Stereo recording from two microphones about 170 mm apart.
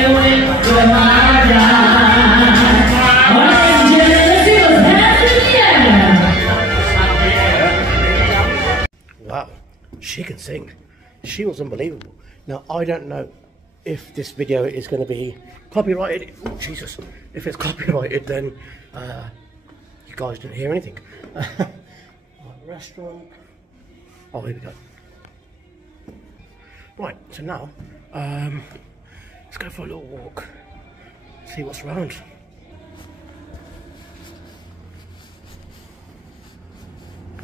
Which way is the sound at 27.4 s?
10° right (ahead or behind).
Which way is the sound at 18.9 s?
15° right (ahead or behind).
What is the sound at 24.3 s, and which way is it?
Speech, 10° right (ahead or behind).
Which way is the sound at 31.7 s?
5° right (ahead or behind).